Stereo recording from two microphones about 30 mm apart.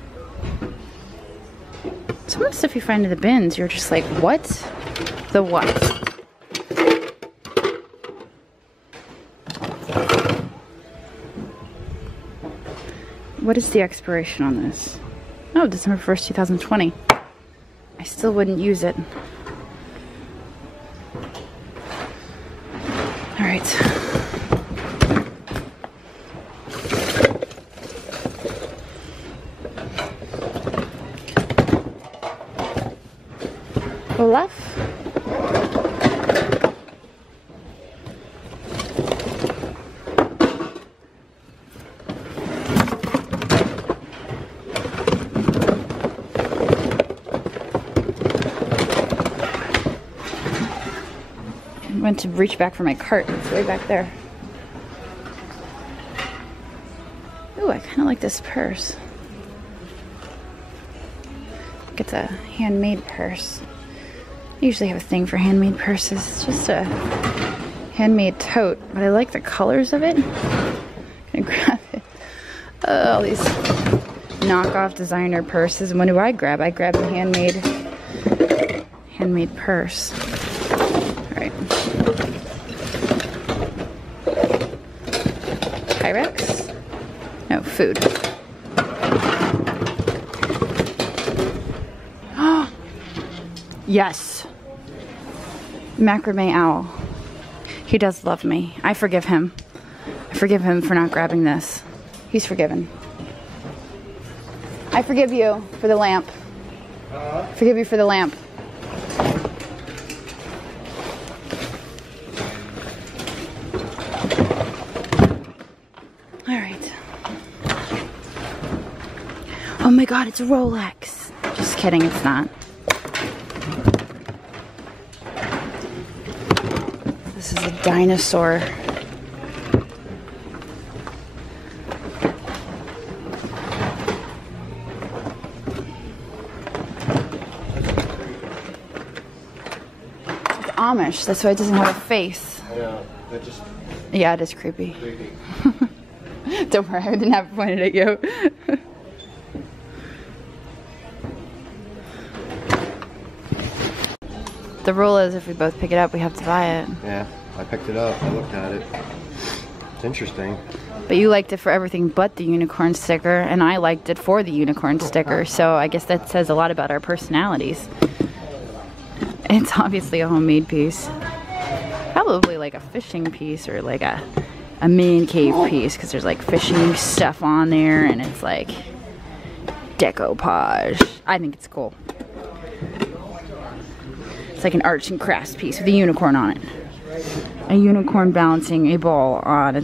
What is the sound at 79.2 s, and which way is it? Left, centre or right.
A woman's voice, centre.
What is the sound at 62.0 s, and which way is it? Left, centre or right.
Speech, centre.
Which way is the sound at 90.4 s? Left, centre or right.
Centre.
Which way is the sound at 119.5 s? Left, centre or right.
Right.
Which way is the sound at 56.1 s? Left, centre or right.
Centre.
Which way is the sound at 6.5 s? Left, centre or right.
Centre.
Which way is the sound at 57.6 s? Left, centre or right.
Centre.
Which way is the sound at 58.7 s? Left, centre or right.
Right.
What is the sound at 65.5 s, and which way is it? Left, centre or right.
Speech, centre.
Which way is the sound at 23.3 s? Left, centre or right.
Right.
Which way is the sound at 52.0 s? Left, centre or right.
Centre.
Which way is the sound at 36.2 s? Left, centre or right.
Centre.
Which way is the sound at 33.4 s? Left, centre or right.
Centre.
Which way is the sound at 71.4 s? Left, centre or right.
Right.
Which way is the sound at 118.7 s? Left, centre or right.
Centre.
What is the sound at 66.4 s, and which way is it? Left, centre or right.
A woman's voice, right.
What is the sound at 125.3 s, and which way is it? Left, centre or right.
Sliding door, right.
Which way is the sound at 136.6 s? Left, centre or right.
Right.